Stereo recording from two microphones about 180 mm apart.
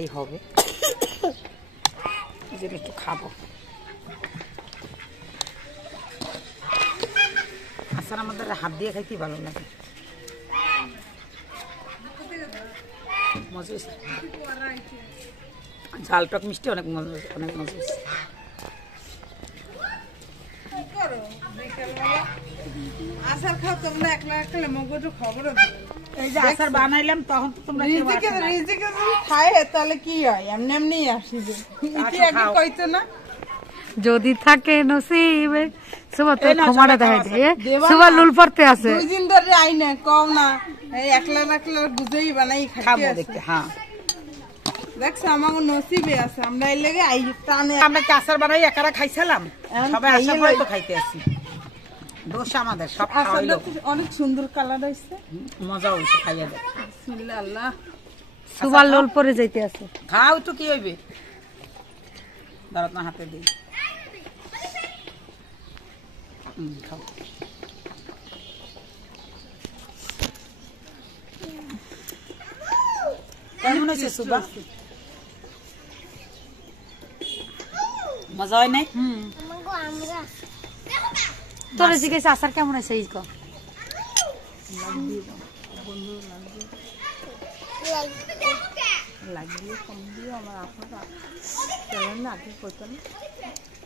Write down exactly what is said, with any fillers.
হবে যে একটু খাবো। আচ্ছা আমাদের হাত দিয়ে খাইতেই ভালো লাগে, মজা হয়েছে। ঝাল টক মিষ্টি অনেক মজা হয়েছে, অনেক মজা হয়েছে। আচার খাও তোমরা, একলা একলা মগজ খবর। এই যে আচার বানাইলাম তখন তো তোমরা রিজিকে রিজিকে যদি খায় তাহলে কি হয়, এমনি এমনি আসি যে ইতি একদিন কইতো না যদি থাকে নসিবে সুবা তো খমাড়া দেখাই দে সুবা লুল পড়তে আছে দুই দিন ধরে আই না কম না এই একলা একলা গুজেই বানাই খাবো দেখতে। হ্যাঁ দেখছ আমার নসিবে আছে, আমরা এই লাগে আই টানে আমরা আচার বানাই একারা খাইছিলাম, সবাই আশা করে তো খাইতে আসি। দোষ আমাদের সব খাওয়াইলো। অনেক সুন্দর কালার হইছে, মজা হইছে খাইয়া দেখ। বিসমিল্লাহ আল্লাহ সুবা লুল পড়ে যাইতে আছে, খাও তো কি হইবে। দাঁড়াত না হাতে দেই খাও। কেমন হয়েছে সুবা? মজা হয় নাই? তোর জিজ্ঞেস আচার কেমন আছে? এই কো লাগিয়ে কম দিও আমার আপনারা চলেন না আগে করতেন।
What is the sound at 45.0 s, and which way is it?
Speech, 80° left.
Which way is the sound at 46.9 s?
45° left (ahead or behind).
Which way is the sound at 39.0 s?
30° left (ahead or behind).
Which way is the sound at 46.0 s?
65° left (ahead or behind).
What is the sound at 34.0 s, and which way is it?
Speech, centre (ahead or behind).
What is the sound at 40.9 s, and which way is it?
Speech, 70° left (ahead or behind).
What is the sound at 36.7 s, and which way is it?
A woman's voice, 15° left (ahead or behind).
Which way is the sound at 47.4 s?
25° left (ahead or behind).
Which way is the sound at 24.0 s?
90° left.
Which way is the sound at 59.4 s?
10° left (ahead or behind).